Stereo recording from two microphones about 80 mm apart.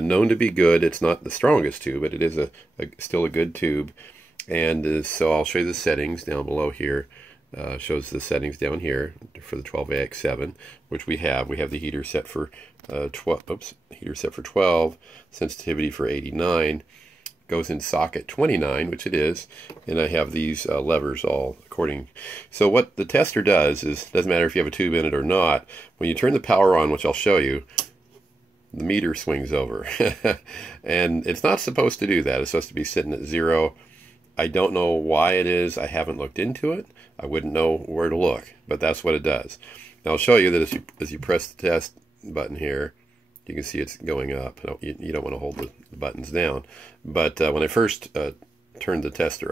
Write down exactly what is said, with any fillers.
known to be good. It's not the strongest tube, but it is a, a still a good tube. And uh, so I'll show you the settings down below here. Uh, shows the settings down here for the twelve A X seven, which we have. We have the heater set for uh, twelve. Oops, heater set for twelve. Sensitivity for eighty-nine. Goes in socket twenty-nine, which it is, and I have these uh, levers all according. So what the tester does is, doesn't matter if you have a tube in it or not, when you turn the power on, which I'll show you, the meter swings over. And it's not supposed to do that. It's supposed to be sitting at zero. I don't know why it is. I haven't looked into it. I wouldn't know where to look, but that's what it does. Now I'll show you that as you, as you press the test button here, you can see it's going up. You, you don't want to hold the buttons down. But uh, when I first uh, turned the tester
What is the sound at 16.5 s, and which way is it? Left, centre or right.
Speech, centre.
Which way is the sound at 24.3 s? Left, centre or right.
Centre.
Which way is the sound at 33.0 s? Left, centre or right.
Left.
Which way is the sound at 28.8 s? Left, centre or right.
Centre.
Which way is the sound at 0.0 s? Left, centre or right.
Centre.